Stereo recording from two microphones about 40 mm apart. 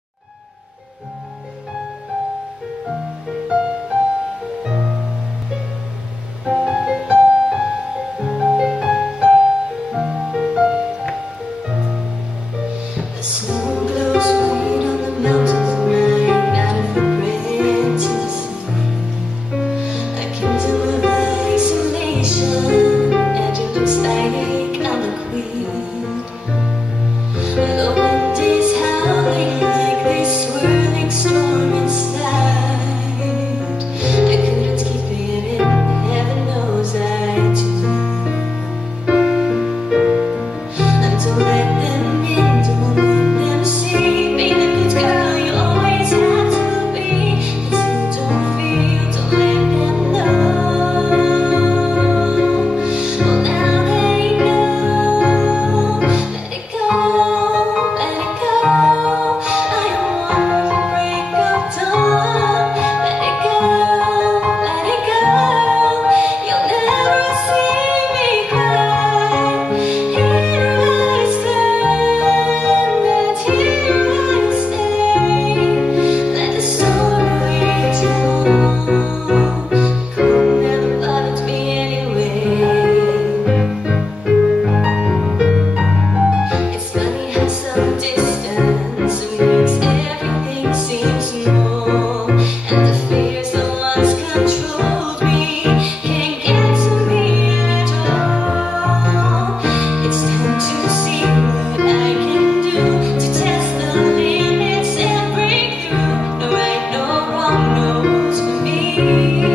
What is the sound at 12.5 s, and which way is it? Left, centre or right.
Music, right.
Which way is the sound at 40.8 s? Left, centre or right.
Right.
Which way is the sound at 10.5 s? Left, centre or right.
Right.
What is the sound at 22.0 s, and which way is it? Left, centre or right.
Music, right.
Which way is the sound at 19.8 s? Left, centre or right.
Right.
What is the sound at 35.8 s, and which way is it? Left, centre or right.
Music, right.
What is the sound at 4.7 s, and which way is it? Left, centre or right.
Music, centre.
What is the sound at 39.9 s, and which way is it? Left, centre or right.
Music, centre.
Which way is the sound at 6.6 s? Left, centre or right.
Centre.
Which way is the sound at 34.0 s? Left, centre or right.
Right.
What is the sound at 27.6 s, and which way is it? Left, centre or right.
Music, right.